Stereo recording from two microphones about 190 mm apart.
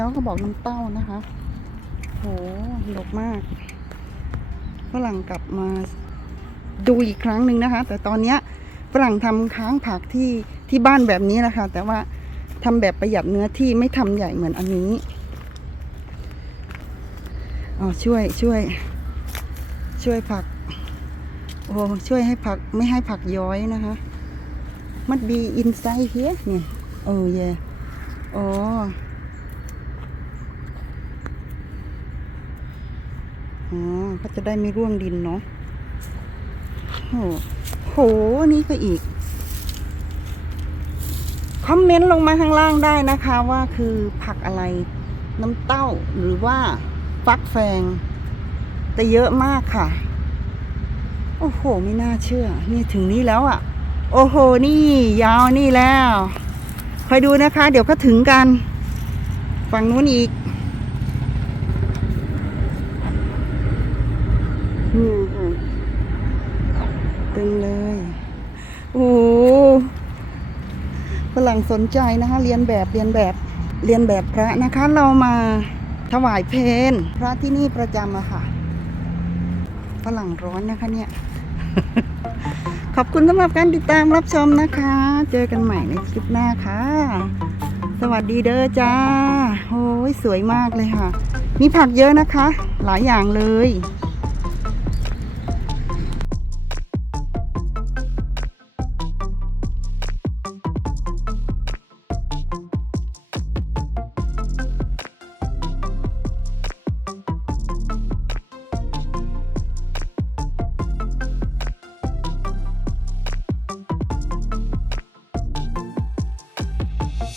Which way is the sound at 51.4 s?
25° right (ahead or behind).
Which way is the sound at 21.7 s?
5° right (ahead or behind).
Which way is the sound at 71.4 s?
15° right (ahead or behind).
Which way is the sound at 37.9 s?
5° right (ahead or behind).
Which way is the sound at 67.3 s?
10° right (ahead or behind).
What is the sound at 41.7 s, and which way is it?
Speech, 5° right (ahead or behind).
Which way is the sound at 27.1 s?
30° right (ahead or behind).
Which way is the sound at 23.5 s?
Centre (ahead or behind).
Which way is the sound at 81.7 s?
5° right (ahead or behind).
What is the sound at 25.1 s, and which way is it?
Speech, 10° right (ahead or behind).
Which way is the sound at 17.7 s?
10° right (ahead or behind).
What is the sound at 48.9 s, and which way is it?
Speech, 15° right (ahead or behind).